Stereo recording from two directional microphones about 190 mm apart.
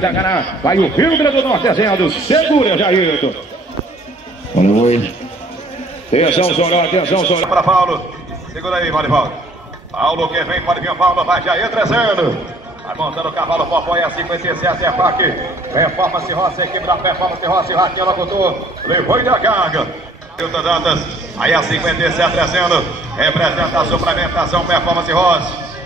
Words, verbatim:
Pegará, vai o Rio Grande do Norte descendo, segura Jailton. Vamos. Atenção, Zoró, atenção, Zoró. Para Paulo, segura aí, Marivaldo. Paulo que vem, pode vir, Paulo, vai Jair descendo. Vai montando o cavalo, Popóia cinquenta e sete, é Parque. Performance Rossi, equipe da Performance Rossi, Raquel locutor, levou e da carga. Jailton Dantas, aí a cinquenta e sete descendo, representa a suplementação Performance Rossi.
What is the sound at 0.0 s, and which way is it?
A man's voice, 20° left (ahead or behind).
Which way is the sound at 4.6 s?
35° left (ahead or behind).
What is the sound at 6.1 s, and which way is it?
Speech, 30° left (ahead or behind).